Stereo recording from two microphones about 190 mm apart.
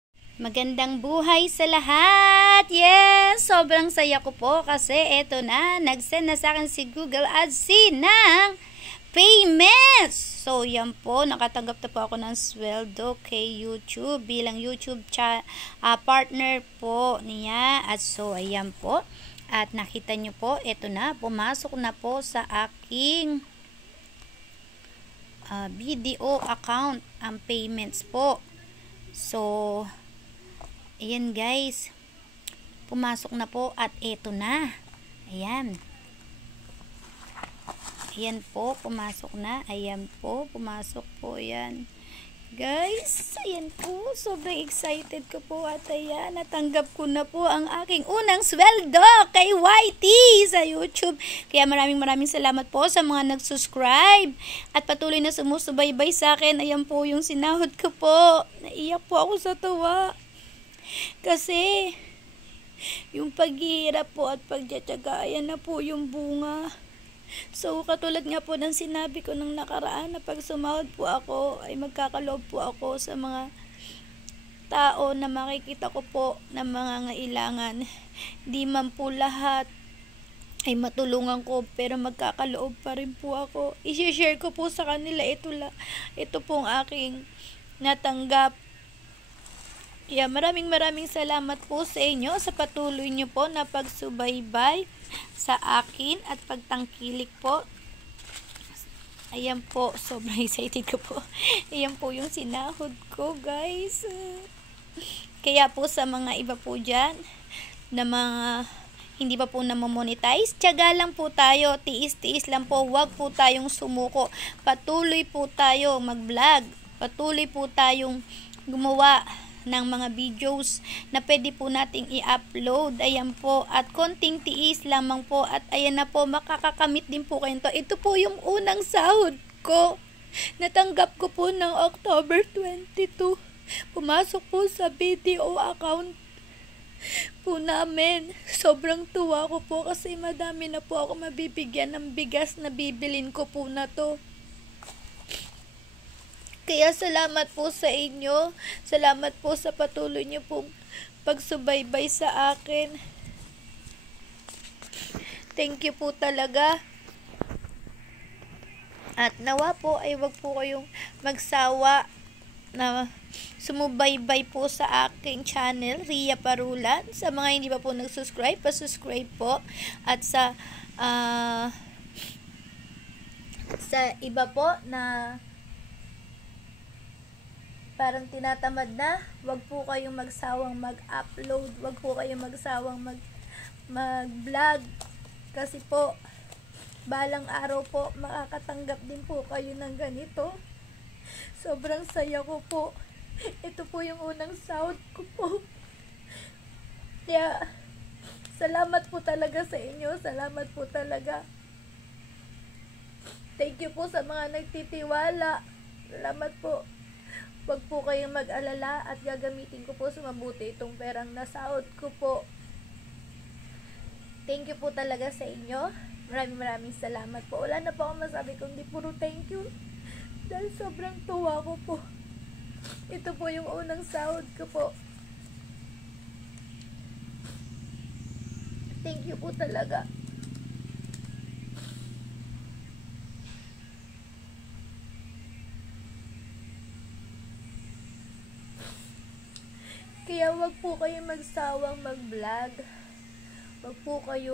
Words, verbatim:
Magandang buhay sa lahat! Yes! Sobrang saya ko po kasi eto na, nag-send na sa akin si Google Ads ng payments! So, yan po, nakatanggap na po ako ng sweldo kay YouTube bilang YouTube cha uh, partner po niya. At so, ayan po. At nakita nyo po, eto na, pumasok na po sa aking uh, video account ang payments po. So, ayan guys, pumasok na po at eto na. Ayan. Ayan po, pumasok na. Ayan po, pumasok po yan. Guys, ayan po, sobrang excited ko po at ayan, natanggap ko na po ang aking unang sweldo kay Y T sa YouTube. Kaya maraming maraming salamat po sa mga nag-subscribe at patuloy na sumusubaybay sa akin. Ayan po yung sinahod ko po. Naiyak po ako sa tuwa. Kasi, yung paghihirap po at pagtsatsaga, ayan na po yung bunga. So, katulad nga po ng sinabi ko nung nakaraan na pag sumahod po ako, ay magkakaloob po ako sa mga tao na makikita ko po na mga ngailangan. Di man po lahat ay matulungan ko, pero magkakaloob pa rin po ako. I-share ko po sa kanila ito, la, ito pong aking natanggap. Yeah, maraming maraming salamat po sa inyo sa patuloy nyo po na pagsubaybay sa akin at pagtangkilik po. Ayan po, sobrang excited ko po. Ayan po yung sinahod ko, guys. Kaya po sa mga iba po dyan na mga hindi pa po namamonetize, tiyaga lang po tayo, tiis-tiis lang po, wag po tayong sumuko. Patuloy po tayo mag-vlog, patuloy po tayong gumawa ng mga videos na pwede po nating i-upload. Ayan po, at konting tiis lamang po at ayan na po, makakakamit din po kayo. Ito po yung unang sahod ko. Natanggap ko po ng October twenty-two. Pumasok po sa video account po namin. Sobrang tuwa ko po kasi madami na po ako mabibigyan ng bigas na bibilin ko po na to. Kaya salamat po sa inyo. Salamat po sa patuloy niyo pong pagsubaybay sa akin. Thank you po talaga. At nawa po ay wag po kayong magsawa na sumubaybay po sa aking channel, Ria Parulan. Sa mga hindi pa po nag-subscribe, pa-subscribe po. At sa uh, sa iba po na parang tinatamad na, wag po kayong magsawang mag-upload, wag po kayong magsawang mag mag-vlog kasi po balang araw po makakatanggap din po kayo ng ganito. Sobrang saya ko po. Ito po yung unang sahod ko po. Kaya salamat po talaga sa inyo, salamat po talaga. Thank you po sa mga nagtitiwala. Salamat po. Huwag po kayong mag-alala at gagamitin ko po sa mabuti itong perang nasahod ko po. Thank you po talaga sa inyo. Maraming maraming salamat po. Wala na po akong masabi kundi puro thank you. Dahil sobrang tuwa ko po. Ito po yung unang sahod ko po. Thank you po talaga. Kaya wag po kayo magsawang mag-vlog. Wag po kayo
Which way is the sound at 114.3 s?
Centre (ahead or behind).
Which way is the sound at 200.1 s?
10° left (ahead or behind).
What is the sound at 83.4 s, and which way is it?
Speech, 15° right (ahead or behind).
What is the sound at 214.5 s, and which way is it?
A woman's voice, centre (ahead or behind).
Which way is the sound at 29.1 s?
Centre (ahead or behind).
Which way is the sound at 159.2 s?
5° left (ahead or behind).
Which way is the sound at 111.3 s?
Centre (ahead or behind).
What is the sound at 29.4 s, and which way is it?
Speech, 15° right (ahead or behind).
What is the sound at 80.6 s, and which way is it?
Speech, centre (ahead or behind).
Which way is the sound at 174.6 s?
10° left (ahead or behind).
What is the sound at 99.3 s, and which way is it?
A woman's voice, centre (ahead or behind).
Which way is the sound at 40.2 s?
20° right (ahead or behind).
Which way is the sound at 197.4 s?
15° left (ahead or behind).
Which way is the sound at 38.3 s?
20° right (ahead or behind).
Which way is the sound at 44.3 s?
25° right (ahead or behind).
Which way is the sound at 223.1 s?
10° left (ahead or behind).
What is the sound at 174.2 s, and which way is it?
A child's voice, 30° left (ahead or behind).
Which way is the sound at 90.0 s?
Centre (ahead or behind).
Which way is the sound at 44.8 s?
5° right (ahead or behind).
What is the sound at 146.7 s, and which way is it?
A woman's voice, 5° right (ahead or behind).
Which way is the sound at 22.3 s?
Centre (ahead or behind).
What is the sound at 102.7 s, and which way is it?
Speech, 15° right (ahead or behind).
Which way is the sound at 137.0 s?
5° right (ahead or behind).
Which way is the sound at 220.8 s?
5° left (ahead or behind).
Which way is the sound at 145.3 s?
Centre (ahead or behind).